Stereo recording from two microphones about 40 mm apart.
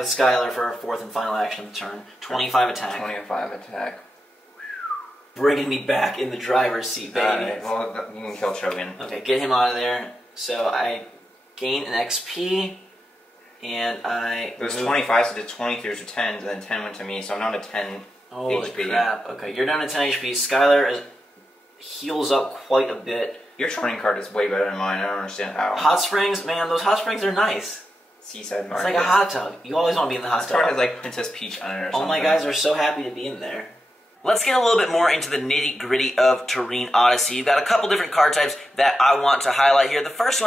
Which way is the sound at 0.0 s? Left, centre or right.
Centre.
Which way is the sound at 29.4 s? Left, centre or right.
Centre.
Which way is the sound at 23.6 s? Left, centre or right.
Centre.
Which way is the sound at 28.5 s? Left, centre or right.
Centre.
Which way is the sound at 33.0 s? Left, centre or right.
Centre.